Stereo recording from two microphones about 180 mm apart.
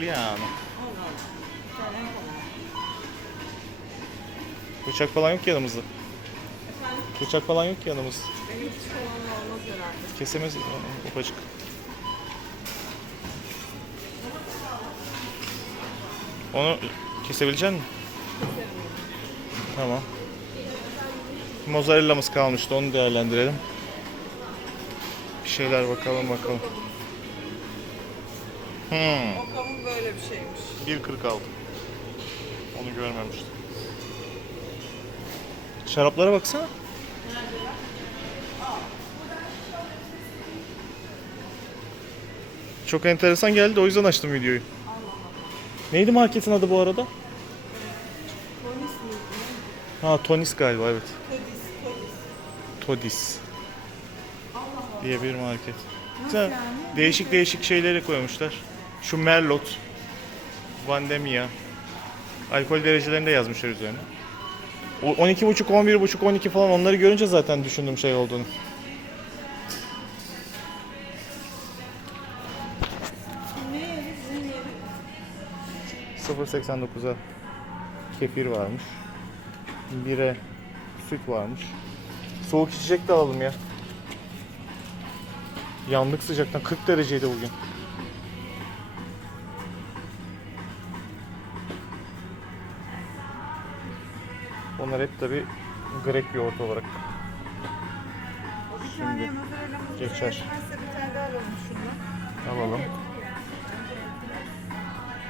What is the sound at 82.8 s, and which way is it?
Speech, 15° left (ahead or behind).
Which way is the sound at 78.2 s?
35° left (ahead or behind).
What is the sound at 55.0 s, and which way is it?
Speech, 10° right (ahead or behind).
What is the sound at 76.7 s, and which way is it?
Speech, 15° left (ahead or behind).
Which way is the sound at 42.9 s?
5° left (ahead or behind).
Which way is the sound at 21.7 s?
15° left (ahead or behind).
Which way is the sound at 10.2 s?
20° left (ahead or behind).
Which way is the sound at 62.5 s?
15° left (ahead or behind).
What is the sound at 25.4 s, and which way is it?
Speech, 10° left (ahead or behind).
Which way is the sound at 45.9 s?
25° left (ahead or behind).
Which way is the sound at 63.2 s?
15° left (ahead or behind).